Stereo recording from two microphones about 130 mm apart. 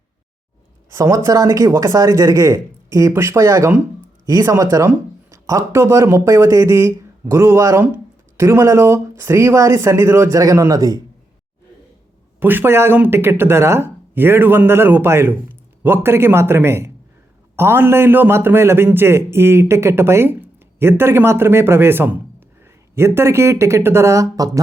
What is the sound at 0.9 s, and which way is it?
Speech, 25° right (ahead or behind).